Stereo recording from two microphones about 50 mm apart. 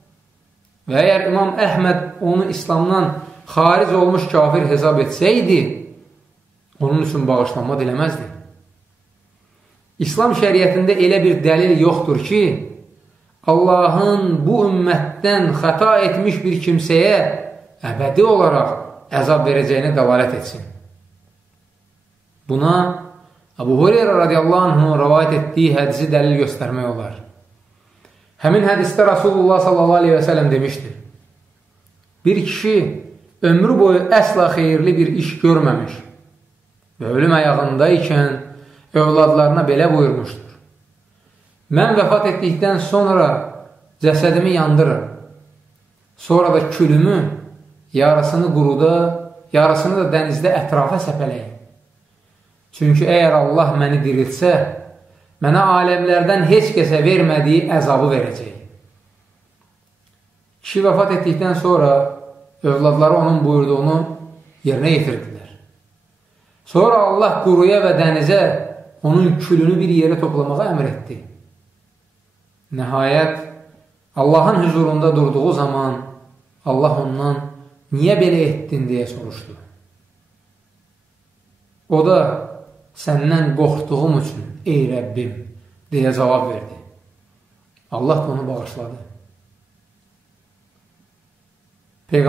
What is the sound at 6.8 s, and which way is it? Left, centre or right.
A man's voice, centre.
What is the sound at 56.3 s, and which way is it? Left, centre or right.
A man's voice, centre.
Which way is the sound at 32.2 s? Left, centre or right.
Centre.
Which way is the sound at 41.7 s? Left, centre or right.
Centre.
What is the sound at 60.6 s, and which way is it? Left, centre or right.
A man's voice, centre.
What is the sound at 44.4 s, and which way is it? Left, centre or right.
A man's voice, centre.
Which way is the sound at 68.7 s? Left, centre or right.
Centre.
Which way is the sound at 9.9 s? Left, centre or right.
Centre.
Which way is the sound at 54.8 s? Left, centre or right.
Centre.